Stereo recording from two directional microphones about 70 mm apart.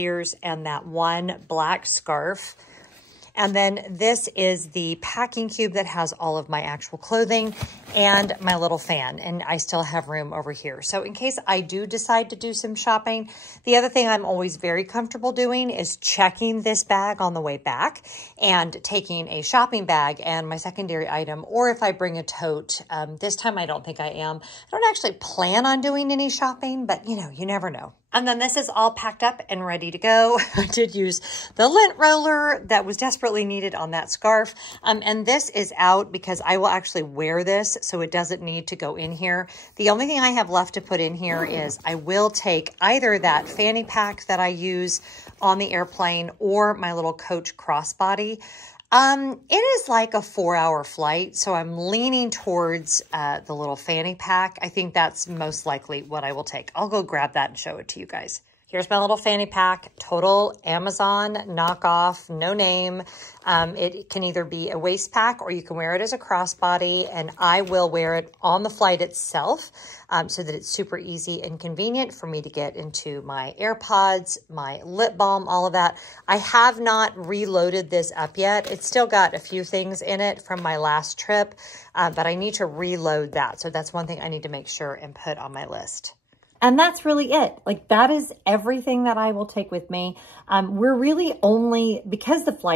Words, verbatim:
ears and that one black scarf. And then this is the packing cube that has all of my actual clothing and my little fan. And I still have room over here. So in case I do decide to do some shopping, the other thing I'm always very comfortable doing is checking this bag on the way back and taking a shopping bag and my secondary item, or if I bring a tote. Um, this time I don't think I am. I don't actually plan on doing any shopping, but you know, you never know. And then this is all packed up and ready to go. I did use the lint roller that was desperately needed on that scarf. Um, and this is out because I will actually wear this, so it doesn't need to go in here. The only thing I have left to put in here is I will take either that fanny pack that I use on the airplane or my little Coach crossbody. Um, it is like a four hour flight, so I'm leaning towards uh, the little fanny pack. I think that's most likely what I will take. I'll go grab that and show it to you guys. Here's my little fanny pack, total Amazon knockoff, no name. Um, it can either be a waist pack or you can wear it as a crossbody, and I will wear it on the flight itself um, so that it's super easy and convenient for me to get into my AirPods, my lip balm, all of that. I have not reloaded this up yet. It's still got a few things in it from my last trip, uh, but I need to reload that. So that's one thing I need to make sure and put on my list. And that's really it. Like, that is everything that I will take with me. Um, we're really only, because the flight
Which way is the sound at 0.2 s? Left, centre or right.
Left.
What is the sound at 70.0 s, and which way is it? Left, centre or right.
A woman's voice, left.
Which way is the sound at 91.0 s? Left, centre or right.
Right.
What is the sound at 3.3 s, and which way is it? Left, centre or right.
A woman's voice, left.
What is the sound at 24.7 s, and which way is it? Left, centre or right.
A woman's voice, left.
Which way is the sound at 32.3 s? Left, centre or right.
Left.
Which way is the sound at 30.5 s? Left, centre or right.
Left.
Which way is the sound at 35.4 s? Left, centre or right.
Left.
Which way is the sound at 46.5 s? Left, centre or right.
Left.